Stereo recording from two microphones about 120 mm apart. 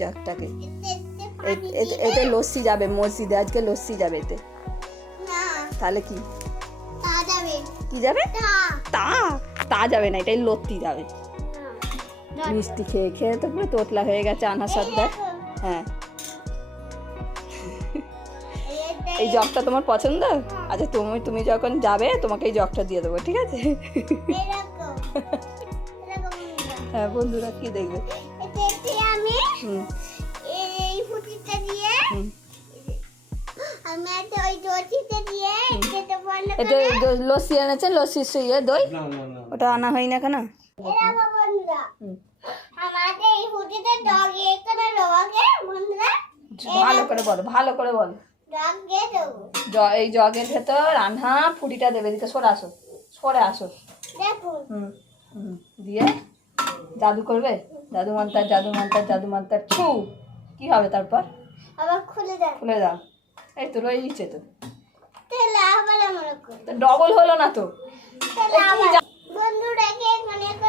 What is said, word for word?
একটাকে এতে লস্যি যাবে মসজিদে, আজকে লস্যি যাবে এতে। তাহলে কি কি যাবে? তা তা যাবে না, এটাই লত্তি যাবে। মিষ্টি খেয়ে খেয়ে তো পুরো তোতলা হয়ে গেছে আনা সর্দার। হ্যাঁ, এই জগটা তোমার পছন্দ? আচ্ছা, তুমি তুমি যখন যাবে তোমাকে এই জগটা দিয়ে দেবো, ঠিক আছে? হ্যাঁ বন্ধুরা, কি দেখবে? আমি এই ফুটিটা দিয়ে আমি ওই দইটা দিয়ে এটা বন্ধ করে এটা লস্যি এনেছে, লস্যি সইয়ে দই ওটা আনা হয় না কেন? এরা বন্ধুরা আমাদের এই ফুটিতে ডগ এ করে লোকে বন্ধুরা ভালো করে বল, ভালো করে বল। ডগ গে দেব এই জগের ভেতর আনহা ফুটিটা দেবে। দিকে সরে আসো, সরে আসো। দেখুন, হুম হুম দিয়ে জাদু করবে। জাদু মন্ত্র, জাদু মন্ত্র, জাদু মন্ত্র। ছু কি হবে তারপর? আবার খুলে দাও, খুলে দাও। এই তো রয়ে গেছে তো, তাহলে আবার আমরা করব। তো ডবল হলো না তো? তাহলে আবার বন্ধুরা কে মানে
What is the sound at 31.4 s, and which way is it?
Music, 5° right (ahead or behind).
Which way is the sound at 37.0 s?
25° left (ahead or behind).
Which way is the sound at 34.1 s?
25° right (ahead or behind).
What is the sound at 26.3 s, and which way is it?
Speech, centre (ahead or behind).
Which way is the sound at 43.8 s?
15° right (ahead or behind).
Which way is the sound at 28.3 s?
30° right (ahead or behind).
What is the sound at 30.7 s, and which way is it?
Music, 90° right.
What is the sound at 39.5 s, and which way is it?
A woman's voice, 25° right (ahead or behind).